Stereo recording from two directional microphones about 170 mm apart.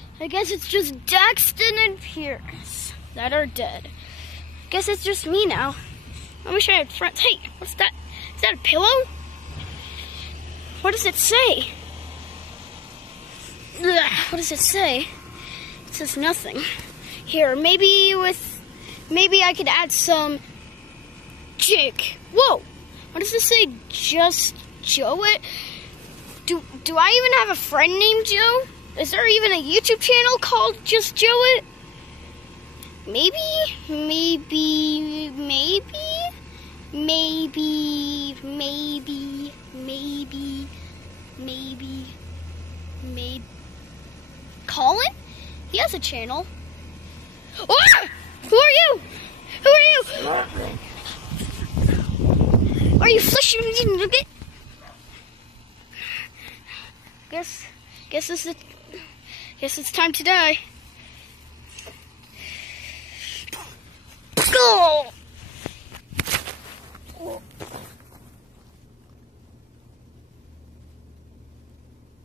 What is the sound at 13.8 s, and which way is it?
A woman's voice, 10° left (ahead or behind).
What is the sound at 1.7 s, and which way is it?
Speech, 5° right (ahead or behind).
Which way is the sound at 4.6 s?
Centre (ahead or behind).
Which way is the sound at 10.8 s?
10° left (ahead or behind).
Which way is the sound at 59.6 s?
10° left (ahead or behind).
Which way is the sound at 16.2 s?
5° left (ahead or behind).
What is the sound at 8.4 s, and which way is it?
A woman's voice, 10° left (ahead or behind).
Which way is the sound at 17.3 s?
15° left (ahead or behind).